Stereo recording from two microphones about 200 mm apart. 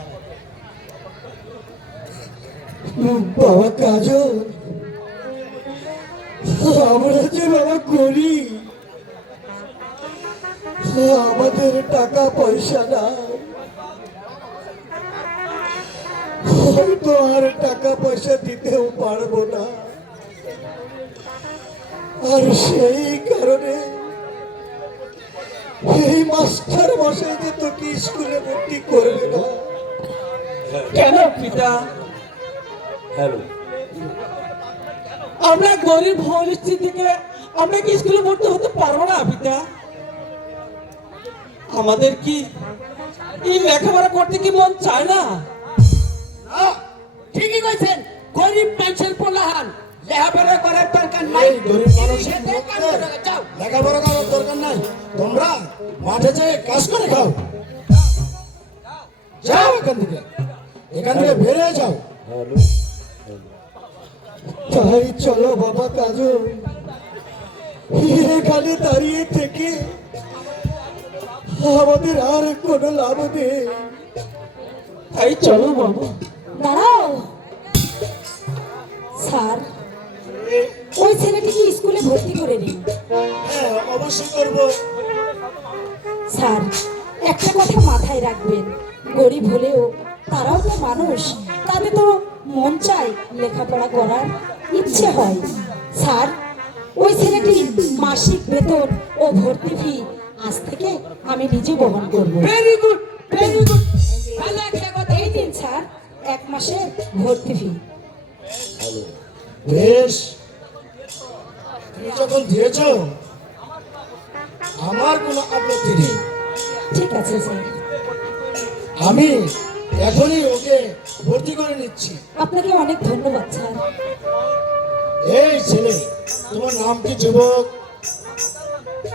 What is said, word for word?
বাবা কাজল, আমরা যে বাবা করি, আমাদের টাকা পয়সা নাই, হয়তো আর টাকা পয়সা দিতেও পারবো না। আর সেই কারণে এই মাস্টার মশাই যে তোকে স্কুলে ভর্তি করবে না কেন পিতা? আমরা গরিব পরিস্থিতি থেকে আমরা কি স্কুলে ভর্তি হতে পারবো না পিতা? আমাদের কি এই লেখাপড়া করতে কি মন চায় না? ঠিকই কইছেন, গরিব মানুষের পোলাহান লেখাপড়া করার দরকার নাই, গরিব মানুষের লেখাপড়া করার দরকার নাই, তোমরা মাঠে যেয়ে কাজ করে খাও। যাও এখান থেকে, এখান থেকে বেরিয়ে যাও। তাই চলো বাবা কাজল, এখানে দাঁড়িয়ে থেকে আমাদের আর কোনো লাভ নেই। তাই চলো বাবা। দাঁড়াও স্যার, ওই ছেলেটিকে স্কুলে ভর্তি করে দিন। হ্যাঁ অবশ্যই করব স্যার। একটা কথা মাথায় রাখবেন, গরিব হলেও তারাও তো মানুষ, তাদের তো মন চায় লেখাপড়া করার ইচ্ছে হয়। স্যার ওই ছেলেটি মাসিক বেতন ও ভর্তি ফি আজ থেকে আমি নিজে বহন করব। ভেরি গুড, ভেরি গুড, ভালো একটা কথা। এই দিন স্যার এক মাসের ভর্তি ফি। বেশ, তুমি যখন দিয়েছ আমার কোনো আপত্তি নেই। ঠিক আছে স্যার, আমি এখনই ওকে ভর্তি করে নিচ্ছি। আপনাকে অনেক ধন্যবাদ স্যার। এই ছেলে, তোমার নাম কি যুবক?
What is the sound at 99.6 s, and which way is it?
Speech, 25° left (ahead or behind).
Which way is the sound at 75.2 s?
30° right (ahead or behind).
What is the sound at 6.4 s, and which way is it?
Music, 30° right (ahead or behind).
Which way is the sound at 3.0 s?
30° right (ahead or behind).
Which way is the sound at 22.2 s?
30° right (ahead or behind).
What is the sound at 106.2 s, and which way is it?
A woman's voice, 30° right (ahead or behind).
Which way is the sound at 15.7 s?
30° right (ahead or behind).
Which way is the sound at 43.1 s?
30° right (ahead or behind).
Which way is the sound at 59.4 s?
30° right (ahead or behind).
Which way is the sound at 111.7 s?
30° right (ahead or behind).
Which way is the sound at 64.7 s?
30° right (ahead or behind).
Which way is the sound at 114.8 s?
30° right (ahead or behind).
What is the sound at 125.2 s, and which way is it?
A woman's voice, 30° right (ahead or behind).